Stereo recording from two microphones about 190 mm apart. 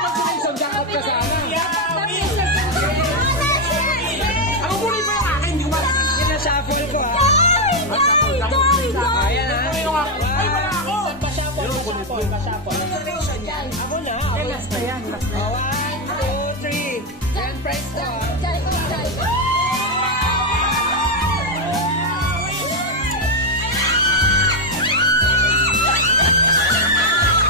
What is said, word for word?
Isang jacket ka sana. Ako kunin mo yung akin. Hindi ko makakita. Sinashuffle ko ha. Doy! Doy! Doy! Ayan ha. Ay wala ako. Pashuffle. Pashuffle. Ako na. Last na yan. Last na yan. One, two, three. Then press to.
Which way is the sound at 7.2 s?
35° left (ahead or behind).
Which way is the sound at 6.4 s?
50° left (ahead or behind).